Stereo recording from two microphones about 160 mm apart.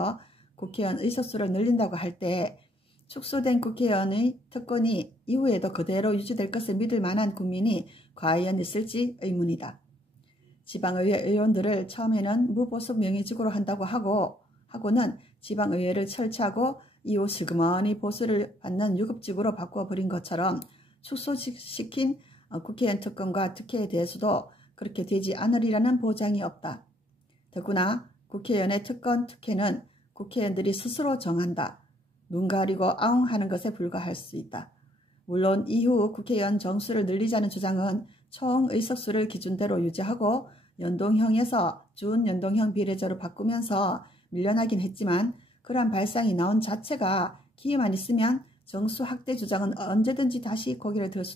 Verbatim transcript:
국회의원 의석수를 늘린다고 할 때 축소된 국회의원의 특권이 이후에도 그대로 유지될 것을 믿을 만한 국민이 과연 있을지 의문이다. 지방의회 의원들을 처음에는 무보수 명예직으로 한다고 하고 하고는 지방의회를 철폐하고 이후 슬그머니 보수를 받는 유급직으로 바꿔버린 것처럼 축소시킨 국회의원 특권과 특혜에 대해서도 그렇게 되지 않으리라는 보장이 없다. 더구나 국회의원의 특권, 특혜는 국회의원들이 스스로 정한다. 눈 가리고 아웅하는 것에 불과할 수 있다. 물론 이후 국회의원 정수를 늘리자는 주장은 총 의석수를 기준대로 유지하고 연동형에서 준연동형 비례제로 바꾸면서 밀려나긴 했지만 그러한 발상이 나온 자체가 기회만 있으면 정수 확대 주장은 언제든지 다시 고개를 들 수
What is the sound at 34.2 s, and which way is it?
Speech, 35° left (ahead or behind).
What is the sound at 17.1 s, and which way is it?
Speech, 35° left (ahead or behind).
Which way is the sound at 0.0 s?
35° left (ahead or behind).